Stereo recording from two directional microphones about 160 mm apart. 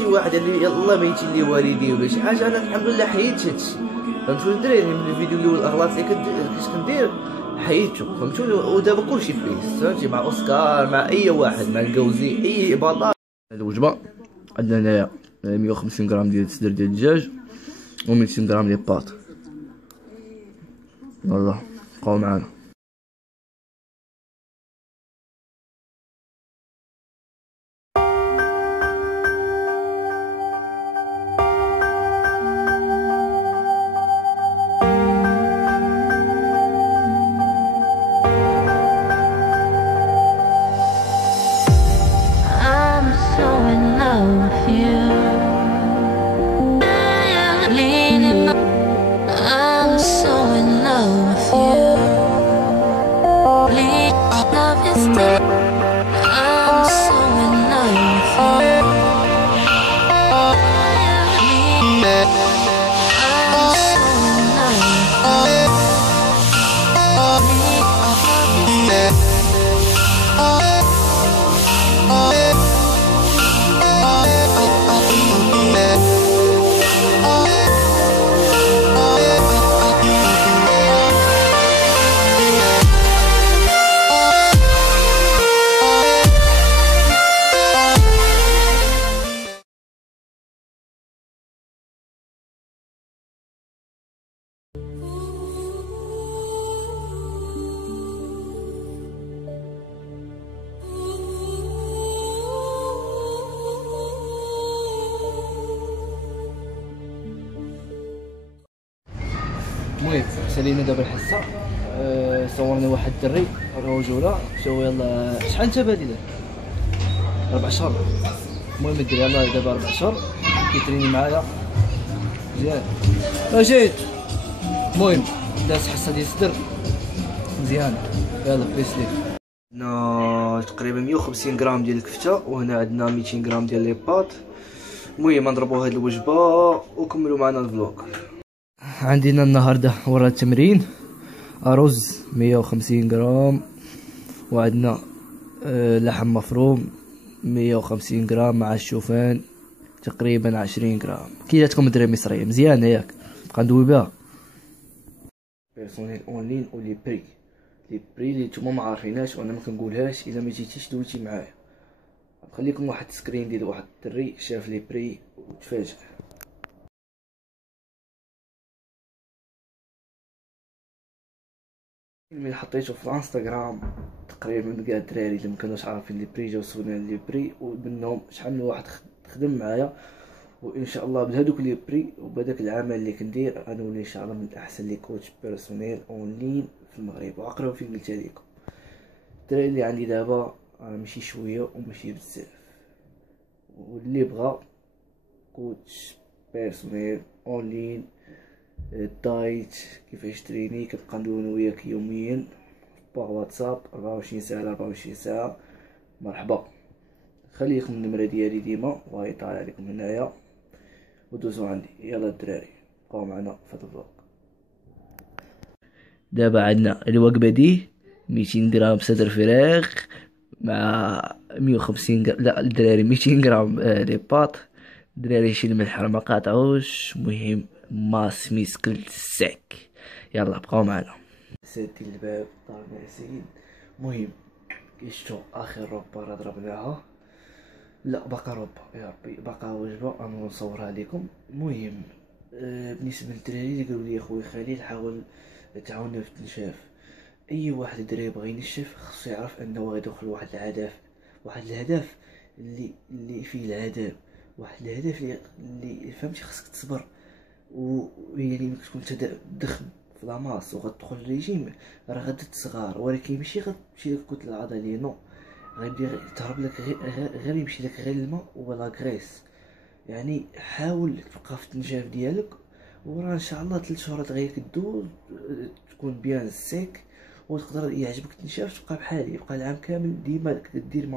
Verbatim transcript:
شي واحد اللي يلاه ميتين لي والديه ولا شي حاجه، انا الحمد لله حيدت هادشي فهمتوني الدراري. من الفيديو الاول الاغلاط اللي كنت كندير حيدتو فهمتوني، ودابا كلشي فيه فهمتي، مع اوسكار مع اي واحد مع الكوزي اي بطاط. هاد الوجبه عندنا هنايا مية وخمسين غرام ديال الصدر ديال الدجاج و ميتين غرام ديال الباط. يلا بقاو معانا. المهم سالينا دابا الحصه، أه صورنا واحد الدري رجوله شو يلا شحال انت بادي دابا؟ ربع شهور. المهم الدري يلاه دابا ربع شهور كيتريني معايا مزيان اجيت. المهم داز حصه ديال الصدر مزيان. يلا بيس ليك. عندنا تقريبا مية وخمسين غرام ديال الكفته وهنا عندنا ميتين غرام ديال لي باط. المهم نضربوا هاد الوجبه وكملوا معنا الفلوق. عندنا النهارده ورا التمرين رز مية وخمسين غرام، وعندنا آه لحم مفروم مية وخمسين غرام مع الشوفان تقريبا عشرين غرام. كي جاتكم الدراري المصريه مزيانه ياك؟ نبقى ندوي بها. بيرسونيل اونلاين و لي بري لي بري اللي نتوما ما عارفيناش وانا ما كنقولهاش. اذا ما جيتيش دويتي معايا نخليكم واحد السكرين ديال واحد الدري شاف لي بري وتفاجئ. ملي حطيته في الانستغرام تقريبا كاع الدراري اللي مكانوش عارفين لي بري جاو سولوني على لي بري، ومنهم شحال من واحد خدم معايا. وان شاء الله بهذوك لي بري وبهذاك العمل اللي كندير غنولي ان شاء الله من احسن لي كوتش بيرسونيل اونلاين في المغرب. وعقلوا فين قلت لكم الدراري اللي عندي دابا ماشي شويه وماشي بزاف، واللي بغى كوتش بيرسونيل اونلاين الدايت كيفاش تريني كنبقى ندوي وياك يوميا باغ واتساب أربعة وعشرين ساعه على أربعة وعشرين ساعه. مرحبا. خلي لكم النمره ديالي ديما وهي طالع لكم هنايا ودوزو عندي. يلا الدراري بقاو معنا في هذا الفلوق. دابا عندنا الوجبه دي ميتين غرام صدر فراغ مع مية وخمسين غرام لا الدراري ميتين غرام آه لي باط. الدراري شي الملح راه ما قاطعوش. مهم ماس ميسكل ساك. يلا بقاو معنا. سادين الباب دار ناسين. مهم كيشتو اخر روبا راه ضربناها، لا باقا روبا يا ربي باقا وجبه انا نصورها لكم. المهم آه بالنسبه للدراري اللي قالوا لي خويا خليل حاول تعاوننا في التنشاف، اي واحد الدراري بغى ينشف خصو يعرف انه غيدخل واحد الهدف واحد الهدف اللي اللي فيه العذاب، واحد الهدف اللي اللي فهمتي خصك تصبر. ويعني ملي تكون تدخل في لاماس وغتدخل الريجيم راه غادي تصغر، ولكن ماشي غتمشي لك الكتله العضليه نو، غيبدا تهرب لك غير غير يمشي لك غير الماء ولا غريس. يعني حاول تبقى في التنشاف ديالك، وراه ان شاء الله ثلاث شهور غير كدوز تكون بيان سيك وتقدر يعجبك التنشاف تبقى بحالي، يبقى العام كامل ديما دير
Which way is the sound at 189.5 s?
20° right (ahead or behind).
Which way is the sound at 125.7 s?
35° left (ahead or behind).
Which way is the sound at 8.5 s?
25° right (ahead or behind).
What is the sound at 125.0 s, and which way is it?
Speech, 5° left (ahead or behind).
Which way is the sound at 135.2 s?
Centre (ahead or behind).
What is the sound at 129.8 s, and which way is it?
Speech, centre (ahead or behind).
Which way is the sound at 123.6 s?
40° left (ahead or behind).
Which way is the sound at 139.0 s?
5° right (ahead or behind).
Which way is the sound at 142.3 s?
5° right (ahead or behind).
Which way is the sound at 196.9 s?
20° right (ahead or behind).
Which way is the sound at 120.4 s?
65° left (ahead or behind).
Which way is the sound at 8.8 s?
5° right (ahead or behind).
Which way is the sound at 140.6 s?
Centre (ahead or behind).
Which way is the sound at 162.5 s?
10° right (ahead or behind).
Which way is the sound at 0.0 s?
15° right (ahead or behind).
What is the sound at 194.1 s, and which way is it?
Speech, 20° right (ahead or behind).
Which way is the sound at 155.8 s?
10° right (ahead or behind).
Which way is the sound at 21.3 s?
15° right (ahead or behind).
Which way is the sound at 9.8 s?
15° right (ahead or behind).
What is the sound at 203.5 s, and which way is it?
Speech, 20° right (ahead or behind).